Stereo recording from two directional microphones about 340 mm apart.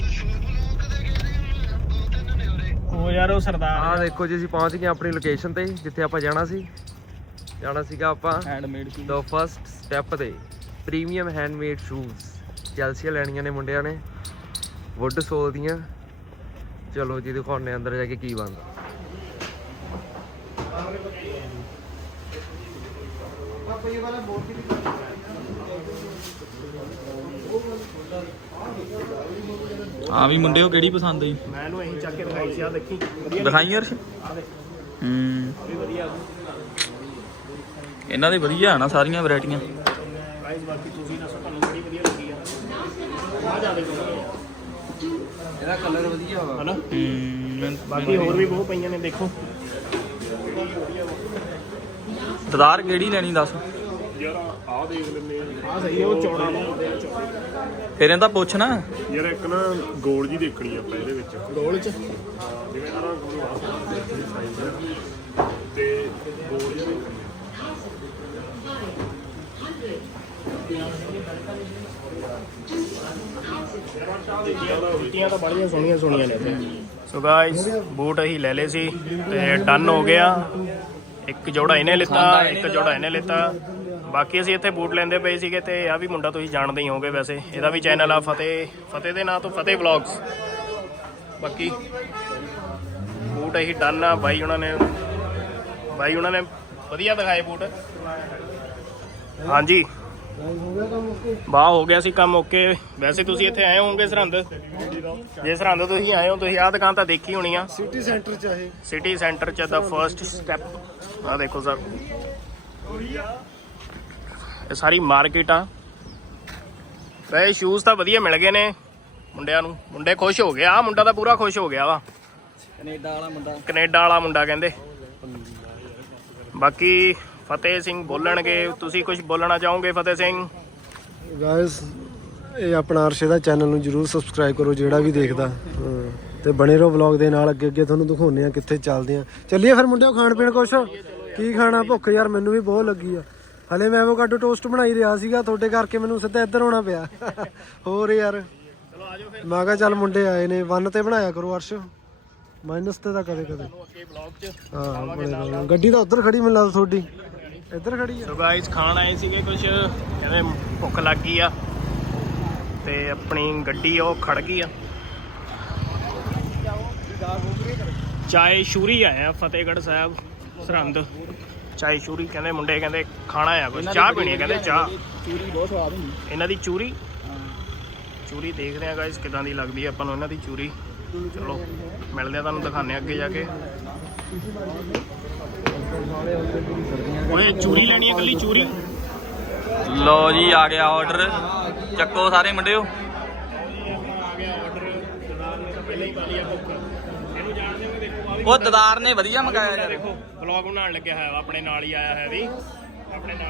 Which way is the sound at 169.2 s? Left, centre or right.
Right.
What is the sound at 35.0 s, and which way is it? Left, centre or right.
A man's voice, centre.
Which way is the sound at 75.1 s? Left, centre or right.
Centre.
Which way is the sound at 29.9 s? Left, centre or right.
Centre.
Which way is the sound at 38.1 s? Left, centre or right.
Centre.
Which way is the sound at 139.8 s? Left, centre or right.
Centre.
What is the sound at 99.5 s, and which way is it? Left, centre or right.
Speech, centre.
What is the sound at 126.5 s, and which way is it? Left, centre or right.
Speech, centre.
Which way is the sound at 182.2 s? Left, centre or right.
Centre.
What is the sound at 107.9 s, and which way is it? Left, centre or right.
Speech, right.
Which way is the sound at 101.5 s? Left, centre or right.
Centre.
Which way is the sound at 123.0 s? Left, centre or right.
Left.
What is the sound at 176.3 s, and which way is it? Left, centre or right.
Speech, centre.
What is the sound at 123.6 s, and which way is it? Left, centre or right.
Speech, centre.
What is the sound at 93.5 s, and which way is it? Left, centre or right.
A man's voice, centre.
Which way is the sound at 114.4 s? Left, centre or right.
Centre.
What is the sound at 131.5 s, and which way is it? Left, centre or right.
Speech, centre.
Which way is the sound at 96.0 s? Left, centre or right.
Centre.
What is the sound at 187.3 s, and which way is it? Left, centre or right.
Speech, centre.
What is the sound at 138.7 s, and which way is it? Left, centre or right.
Speech, centre.